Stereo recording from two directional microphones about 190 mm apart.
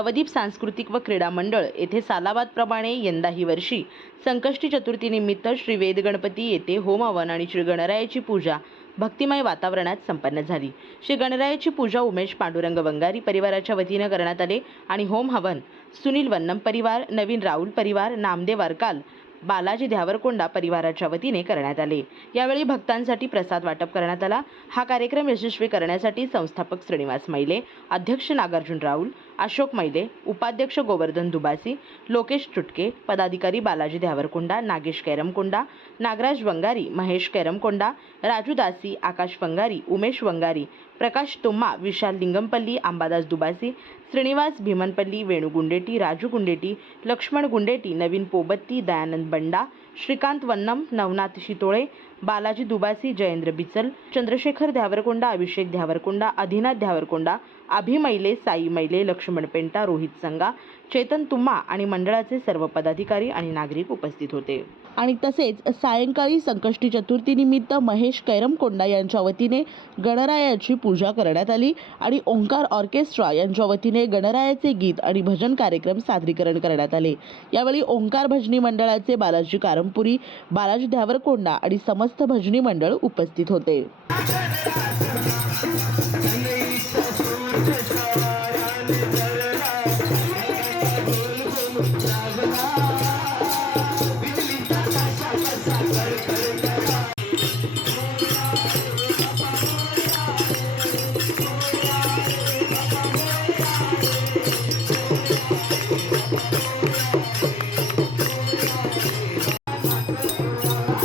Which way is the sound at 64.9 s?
25° right (ahead or behind).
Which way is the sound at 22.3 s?
5° right (ahead or behind).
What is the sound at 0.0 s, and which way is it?
A woman's voice, 5° right (ahead or behind).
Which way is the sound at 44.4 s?
10° right (ahead or behind).